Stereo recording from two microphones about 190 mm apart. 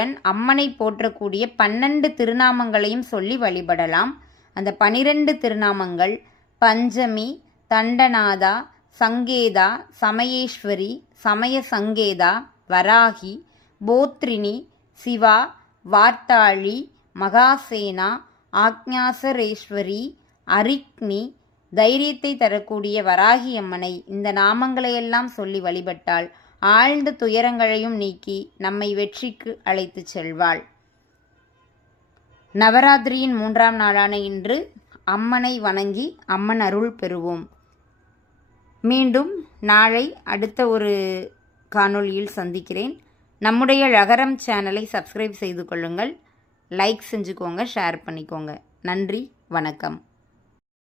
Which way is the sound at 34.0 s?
25° left (ahead or behind).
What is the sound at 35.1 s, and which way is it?
A woman's voice, 15° left (ahead or behind).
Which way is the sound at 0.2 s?
20° left (ahead or behind).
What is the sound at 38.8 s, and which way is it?
A woman's voice, 15° left (ahead or behind).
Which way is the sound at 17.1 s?
25° left (ahead or behind).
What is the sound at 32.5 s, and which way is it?
A woman's voice, 20° left (ahead or behind).